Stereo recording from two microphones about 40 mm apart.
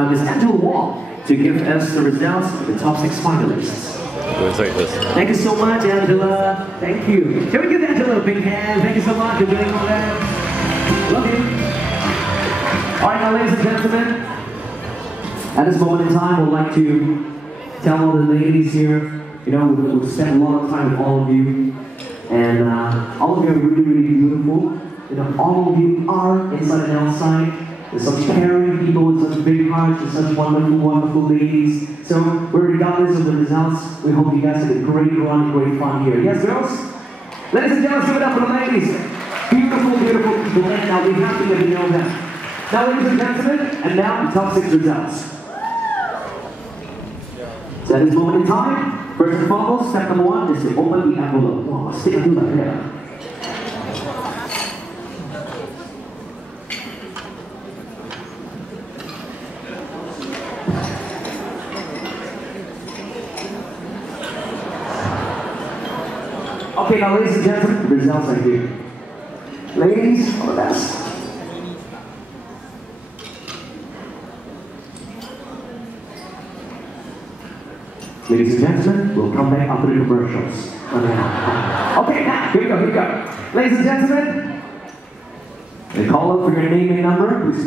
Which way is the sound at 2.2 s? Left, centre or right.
Right.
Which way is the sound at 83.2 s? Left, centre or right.
Left.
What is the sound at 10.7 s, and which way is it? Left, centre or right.
Music, right.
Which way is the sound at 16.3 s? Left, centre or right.
Right.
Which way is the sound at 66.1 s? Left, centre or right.
Centre.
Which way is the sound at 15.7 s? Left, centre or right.
Right.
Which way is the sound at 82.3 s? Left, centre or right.
Left.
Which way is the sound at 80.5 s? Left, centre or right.
Left.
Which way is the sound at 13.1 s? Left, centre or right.
Right.